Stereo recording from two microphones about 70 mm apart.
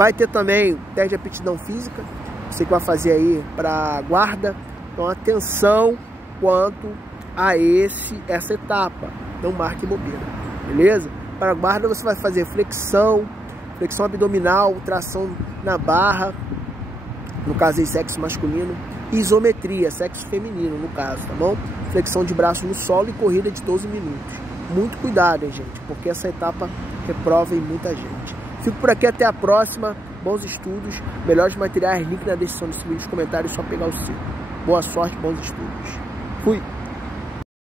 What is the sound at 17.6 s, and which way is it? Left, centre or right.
Speech, right.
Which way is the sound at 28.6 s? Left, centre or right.
Right.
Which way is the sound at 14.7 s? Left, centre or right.
Right.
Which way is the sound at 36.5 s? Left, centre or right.
Centre.